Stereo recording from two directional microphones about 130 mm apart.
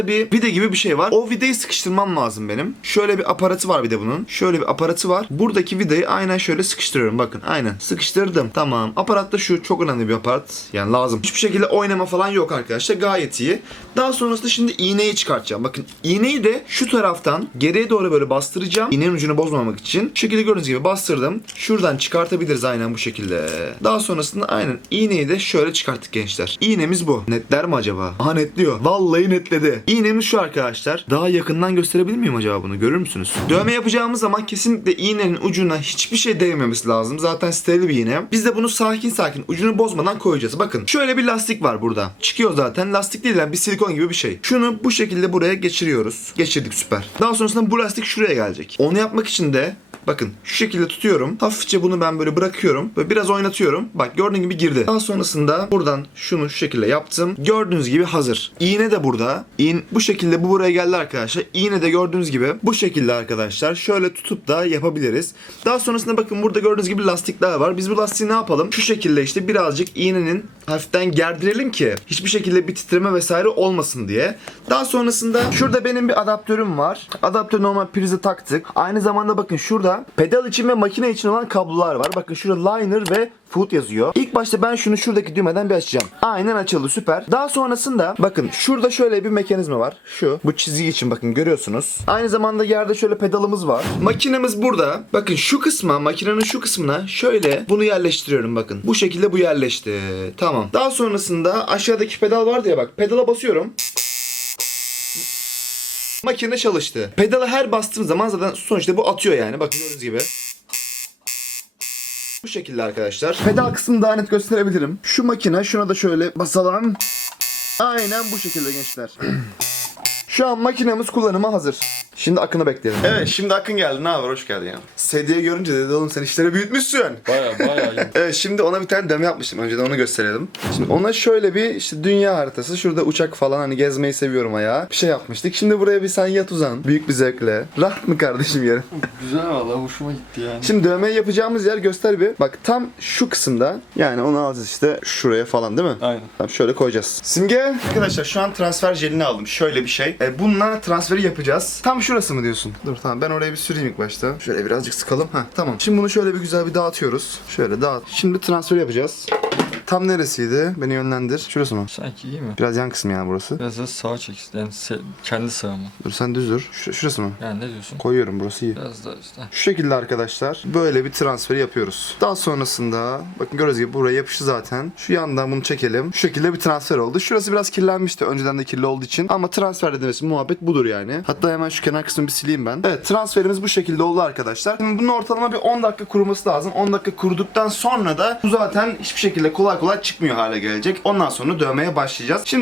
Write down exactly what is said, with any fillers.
bir vida gibi bir şey var. O vidayı sıkıştırmam lazım benim. Şöyle bir aparatı var bir de bunun. Şöyle bir aparatı var. Buradaki vidayı aynen şöyle sıkıştırıyorum. Bakın aynen sıkıştırdım. Tamam. Aparat da şu, çok önemli bir aparat. Yani lazım. Hiçbir şekilde oynama falan yok arkadaşlar. Gayet iyi. Daha sonrasında şimdi iğneyi çıkartacağım. Bakın iğneyi de şu taraftan geriye doğru böyle bastıracağım. İğnenin ucunu bozmamak için. Şu şekilde gördüğünüz gibi bastırdım. Şuradan çıkartabiliriz aynen bu şekilde. Daha sonrasında aynen iğneyi de şöyle çıkarttık gençler. İğnemiz bu. Netler mi acaba? Aha netliyor. Vallahi netledi. İğnemiz şu arkadaşlar. Daha yakından gösterebilir miyim acaba bunu? Görür müsünüz? Dövme yapacağımız zaman kesinlikle iğnenin ucuna hiçbir şey değmemesi lazım. Zaten steril bir iğne. Biz de bunu sakin sakin ucunu bozmadan koyacağız. Bakın şöyle bir lastik var burada. Çıkıyor zaten. Lastik değil yani bir silikon gibi bir şey. Şunu bu şekilde buraya geçiriyoruz. Geçirdik, süper. Daha sonrasında bu lastik şuraya gelecek. Onu yapmak için de bakın şu şekilde tutuyorum. Hafifçe bunu ben böyle bırakıyorum. Böyle biraz oynatıyorum. Bak gördüğün gibi girdi. Daha sonrasında buradan şunu şu şekilde yaptım. Gördüğünüz gibi hazır. İğne de burada. İğne bu şekilde bu buraya geldi arkadaşlar. İğne de gördüğünüz gibi bu şekilde arkadaşlar. Şöyle tutup da yapabiliriz. Daha sonrasında bakın burada gördüğünüz gibi lastikler var. Biz bu lastiği ne yapalım? Şu şekilde işte birazcık iğnenin hafiften gerdirelim ki hiçbir şekilde bir titreme vesaire olmasın diye. Daha sonrasında şurada benim bir adaptörüm var. Adaptör normal prize taktık. Aynı zamanda bakın şurada pedal için ve makine için olan kablolar var. Bakın şurada liner ve foot yazıyor. İlk başta ben şunu şuradaki düğmeden bir açacağım. Aynen açıldı, süper. Daha sonrasında bakın şurada şöyle bir mekanizma var. Şu. Bu çizgi için bakın görüyorsunuz. Aynı zamanda yerde şöyle pedalımız var. Makinemiz burada. Bakın şu kısma, makinenin şu kısmına şöyle bunu yerleştiriyorum bakın. Bu şekilde bu yerleşti. Tamam. Daha sonrasında aşağıdaki pedal var diye bak. Pedala basıyorum. Makine çalıştı. Pedala her bastığım zaman zaten sonuçta bu atıyor yani. Bakın gördüğünüz gibi. Bu şekilde arkadaşlar. Pedal kısmını daha net gösterebilirim. Şu makine, şuna da şöyle basalım. Aynen bu şekilde gençler. Şu an makinemiz kullanıma hazır. Şimdi Akın'ı bekleyelim. Evet, şimdi Akın geldi. Ne haber? Hoş geldin ya. Sedye'yi görünce dedi oğlum sen işleri büyütmüşsün. Baya baya. Evet, şimdi ona bir tane dövme yapmıştım. Önceden onu gösterelim. Şimdi ona şöyle bir işte dünya haritası. Şurada uçak falan, hani gezmeyi seviyorum ayağa. Bir şey yapmıştık. Şimdi buraya bir sen yat uzan. Büyük bir zevkle. Rahat mı kardeşim yerin? Güzel valla, hoşuma gitti yani. Şimdi dövmeyi yapacağımız yer göster bir. Bak tam şu kısımda. Yani onu alacağız işte şuraya falan değil mi? Aynen. Tamam, şöyle koyacağız. Simge. Arkadaşlar şu an transfer jelini aldım. Şöyle bir şey. E, bununla transferi yapacağız. Tam şurası mı diyorsun? Dur tamam, ben oraya bir süreyim ilk başta. Şöyle birazcık sıkalım. Heh, tamam. Şimdi bunu şöyle bir güzel bir dağıtıyoruz. Şöyle dağıt. Şimdi transfer yapacağız. Tam neresiydi? Beni yönlendir. Şurası mı? Sanki iyi mi? Biraz yan kısmı yani burası. Biraz da sağa çeksin. Yani kendi sağa mı? Dur sen düz dur. Şur şurası mı? Yani ne diyorsun? Koyuyorum, burası iyi. Biraz daha üstten. Şu şekilde arkadaşlar. Böyle bir transferi yapıyoruz. Daha sonrasında bakın gördüğünüz gibi buraya yapıştı zaten. Şu yandan bunu çekelim. Şu şekilde bir transfer oldu. Şurası biraz kirlenmişti. Önceden de kirli olduğu için. Ama transfer dediğimiz muhabbet budur yani. Hatta hemen şu kenar kısmını bir sileyim ben. Evet, transferimiz bu şekilde oldu arkadaşlar. Şimdi bunun ortalama bir on dakika kuruması lazım. on dakika kuruduktan sonra da bu zaten hiçbir şekilde kolay kolay çıkmıyor hale gelecek. Ondan sonra dövmeye başlayacağız. Şimdi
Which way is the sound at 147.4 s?
Centre (ahead or behind).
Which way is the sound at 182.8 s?
50° left (ahead or behind).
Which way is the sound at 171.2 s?
20° left (ahead or behind).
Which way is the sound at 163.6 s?
5° left (ahead or behind).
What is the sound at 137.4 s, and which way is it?
A man's voice, 15° left (ahead or behind).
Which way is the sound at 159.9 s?
25° left (ahead or behind).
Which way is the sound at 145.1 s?
5° left (ahead or behind).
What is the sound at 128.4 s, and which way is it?
A man's voice, 5° left (ahead or behind).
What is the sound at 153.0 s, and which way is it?
Speech, 35° left (ahead or behind).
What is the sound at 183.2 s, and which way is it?
Speech, 30° left (ahead or behind).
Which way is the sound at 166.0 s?
35° left (ahead or behind).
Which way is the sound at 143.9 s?
15° right (ahead or behind).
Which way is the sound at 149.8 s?
Centre (ahead or behind).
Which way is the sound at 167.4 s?
Centre (ahead or behind).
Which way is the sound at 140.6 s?
10° left (ahead or behind).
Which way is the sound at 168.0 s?
20° left (ahead or behind).